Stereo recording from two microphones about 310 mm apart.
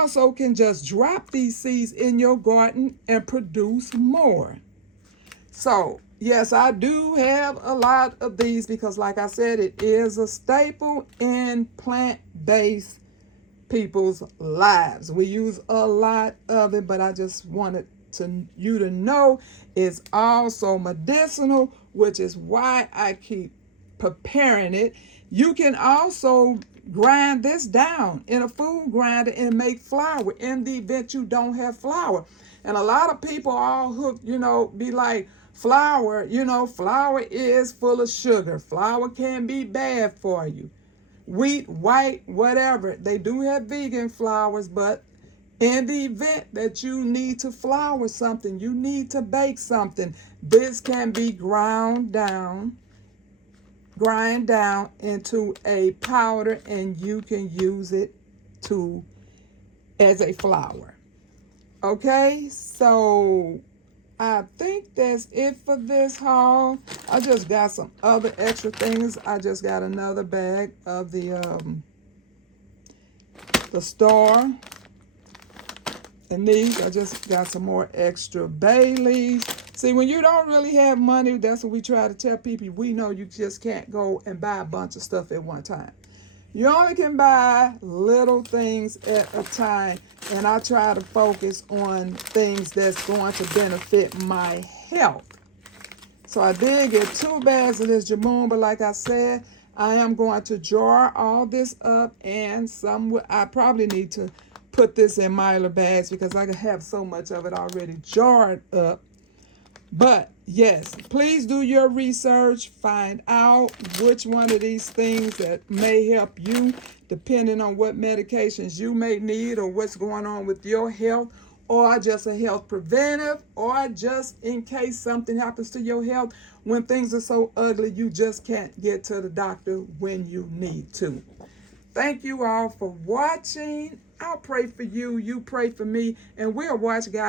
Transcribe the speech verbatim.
also can just drop these seeds in your garden and produce more. So, yes, I do have a lot of these because, like I said, it is a staple in plant-based people's lives. We use a lot of it, but I just wanted to you to know it's also medicinal, which is why I keep preparing it. You can also grind this down in a food grinder and make flour in the event you don't have flour. And a lot of people all hooked, you know, be like, flour, you know, flour is full of sugar. Flour can be bad for you. Wheat, white, whatever. They do have vegan flours, but in the event that you need to flour something, you need to bake something, this can be ground down, grind down into a powder, and you can use it to as a flour. Okay, so I think that's it for this haul. I just got some other extra things. I just got another bag of the um, the Star. And these, I just got some more extra bay leaves. See, when you don't really have money, that's what we try to tell people. We know you just can't go and buy a bunch of stuff at one time. You only can buy little things at a time. And I try to focus on things that's going to benefit my health. So I did get two bags of this Jamun, but like I said, I am going to jar all this up, and some I probably need to put this in Mylar bags because I have so much of it already jarred up. But yes, please do your research. Find out which one of these things that may help you, depending on what medications you may need or what's going on with your health, or just a health preventive, or just in case something happens to your health when things are so ugly you just can't get to the doctor when you need to. Thank you all for watching. I'll pray for you, you pray for me, and we'll watch, guys.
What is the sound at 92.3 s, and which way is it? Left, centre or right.
Speech, centre.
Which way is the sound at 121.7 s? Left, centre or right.
Centre.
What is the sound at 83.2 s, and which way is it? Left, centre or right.
Speech, centre.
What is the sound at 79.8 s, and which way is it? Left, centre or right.
Speech, centre.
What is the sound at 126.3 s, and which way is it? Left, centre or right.
Speech, centre.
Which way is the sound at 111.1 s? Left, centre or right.
Right.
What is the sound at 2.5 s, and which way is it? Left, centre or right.
Speech, centre.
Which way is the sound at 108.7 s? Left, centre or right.
Centre.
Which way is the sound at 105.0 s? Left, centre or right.
Right.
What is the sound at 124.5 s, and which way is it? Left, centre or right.
Speech, centre.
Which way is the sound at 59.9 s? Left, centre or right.
Centre.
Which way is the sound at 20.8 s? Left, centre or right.
Centre.